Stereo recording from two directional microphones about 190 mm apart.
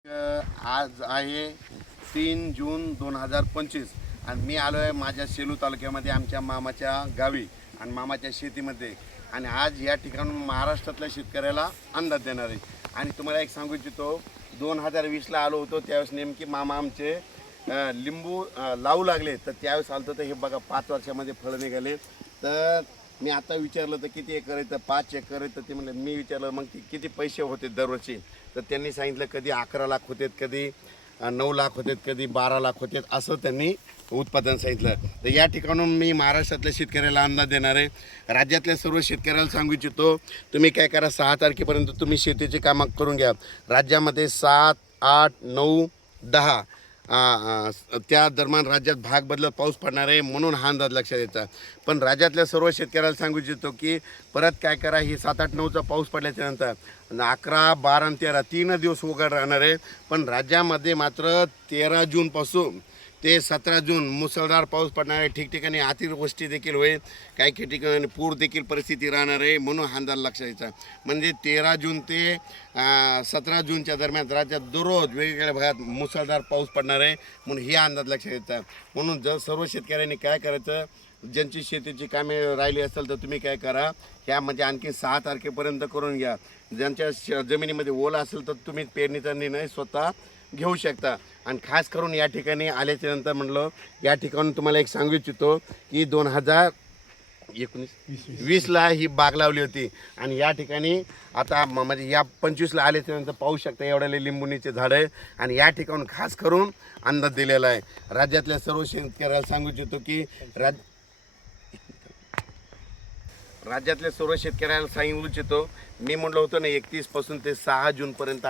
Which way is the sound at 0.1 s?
5° left (ahead or behind).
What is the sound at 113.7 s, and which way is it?
Speech, centre (ahead or behind).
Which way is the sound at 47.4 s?
40° left (ahead or behind).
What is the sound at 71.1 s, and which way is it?
Speech, 65° left (ahead or behind).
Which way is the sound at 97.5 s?
Centre (ahead or behind).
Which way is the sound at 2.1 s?
5° left (ahead or behind).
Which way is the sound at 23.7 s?
25° right (ahead or behind).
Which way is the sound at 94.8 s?
20° right (ahead or behind).